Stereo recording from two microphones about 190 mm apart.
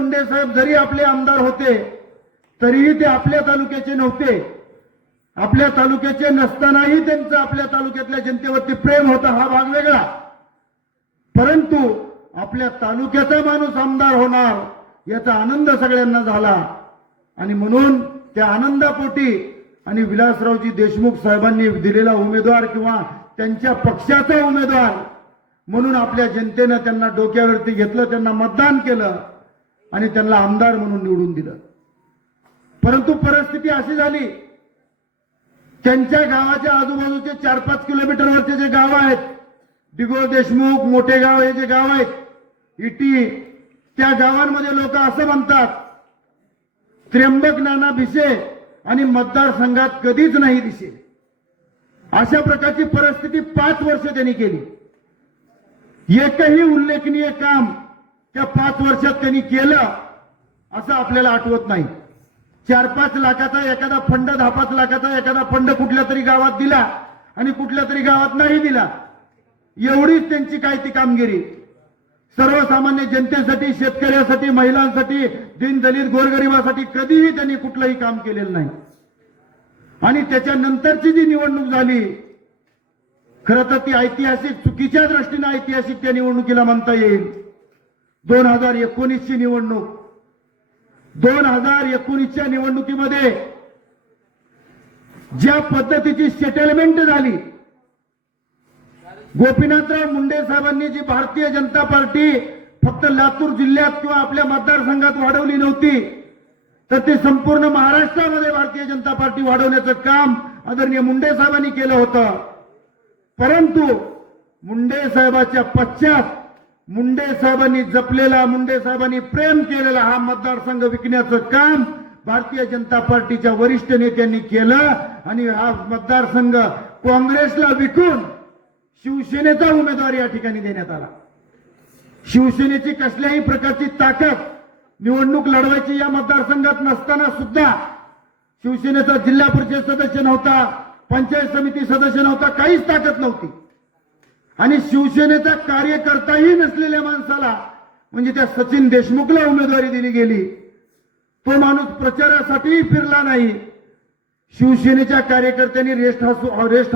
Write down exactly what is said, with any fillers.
मुंडे साहेब जरी आपले आमदार होते तरीही ते आपल्या तालुक्याचे नव्हते. आपल्या तालुक्याचे नसतानाही त्यांचं आपल्या तालुक्यातल्या जनतेवरती प्रेम होतं, हा भाग वेगळा. परंतु आपल्या तालुक्याचा माणूस आमदार होणार याचा आनंद सगळ्यांना झाला आणि म्हणून त्या आनंदापोटी आणि विलासरावजी देशमुख साहेबांनी दिलेला उमेदवार किंवा त्यांच्या पक्षाचा उमेदवार म्हणून आपल्या जनतेने त्यांना डोक्यावरती घेतलं, त्यांना मतदान केलं आणि त्यांना आमदार म्हणून निवडून दिलं. परंतु परिस्थिती अशी झाली, त्यांच्या गावाच्या आजूबाजूचे चार पाच किलोमीटरवरचे जे गाव आहेत, दिगोळ देशमुख मोठे गाव हे जे गाव आहेत, इटी, त्या गावांमध्ये लोक असं म्हणतात त्र्यंबक नाना भिसे आणि मतदारसंघात कधीच नाही दिसे. अशा प्रकारची परिस्थिती पाच वर्ष त्यांनी केली. एकही उल्लेखनीय काम त्या पाच वर्षात त्यांनी केलं असं आपल्याला आठवत नाही. चार पाच लाखाचा एखादा फंड, दहा पाच लाखाचा एखादा फंड कुठल्या तरी गावात दिला आणि कुठल्या तरी गावात नाही दिला, एवढीच त्यांची काय ती कामगिरी. सर्वसामान्य जनतेसाठी, शेतकऱ्यासाठी, महिलांसाठी, दीनदलित गोरगरिबासाठी कधीही त्यांनी कुठलंही काम केलेलं नाही. आणि त्याच्यानंतरची जी निवडणूक झाली, खरं तर ती ऐतिहासिक, चुकीच्या दृष्टीने ऐतिहासिक त्या निवडणुकीला म्हणता येईल. दोन हजार एकोणीस ची निवडणूक, दोन हजार एकोणीसच्या निवडणुकीमध्ये ज्या पद्धतीची सेटलमेंट झाली, गोपीनाथराव मुंडे साहेबांनी जी भारतीय जनता पार्टी फक्त लातूर जिल्ह्यात किंवा आपल्या मतदारसंघात वाढवली नव्हती, तर ती संपूर्ण महाराष्ट्रामध्ये भारतीय जनता पार्टी वाढवण्याचं काम आदरणीय मुंडे साहेबांनी केलं होतं. परंतु मुंडे साहेबाच्या पश्चात मुंडे साहेबांनी जपलेला, मुंडे साहेबांनी प्रेम केलेला हा मतदारसंघ विकण्याचं काम भारतीय जनता पार्टीच्या वरिष्ठ नेत्यांनी केलं आणि हा मतदारसंघ काँग्रेसला विकून शिवसेनेचा उमेदवार या ठिकाणी देण्यात आला. शिवसेनेची कसल्याही प्रकारची ताकद निवडणूक लढवायची या मतदारसंघात नसताना सुद्धा, शिवसेनेचा जिल्हा परिषद सदस्य नव्हता, पंचायत समिती सदस्य नव्हता, काहीच ताकद नव्हती. आणि शिवसेनेचा कार्यकर्ताही नसलेल्या माणसाला म्हणजे त्या सचिन देशमुखला उमेदवारी दिली गेली. तो माणूस प्रचारासाठीही फिरला नाही. शिवसेनेच्या कार्यकर्त्यांनी रेस्ट हाऊस रेस्ट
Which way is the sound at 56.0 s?
45° right (ahead or behind).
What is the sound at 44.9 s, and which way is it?
A man's voice, 45° right (ahead or behind).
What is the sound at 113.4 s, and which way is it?
A man's voice, 45° right (ahead or behind).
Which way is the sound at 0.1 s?
45° right (ahead or behind).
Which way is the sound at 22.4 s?
45° right (ahead or behind).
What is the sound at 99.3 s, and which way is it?
A man's voice, 45° right (ahead or behind).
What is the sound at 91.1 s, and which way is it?
A man's voice, 45° right (ahead or behind).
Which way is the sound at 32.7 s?
45° right (ahead or behind).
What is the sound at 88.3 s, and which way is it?
A man's voice, 40° right (ahead or behind).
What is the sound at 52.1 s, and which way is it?
A man's voice, 45° right (ahead or behind).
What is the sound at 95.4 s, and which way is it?
A man's voice, 45° right (ahead or behind).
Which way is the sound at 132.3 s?
45° right (ahead or behind).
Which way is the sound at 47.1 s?
45° right (ahead or behind).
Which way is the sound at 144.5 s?
45° right (ahead or behind).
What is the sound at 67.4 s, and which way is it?
A man's voice, 45° right (ahead or behind).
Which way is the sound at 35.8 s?
45° right (ahead or behind).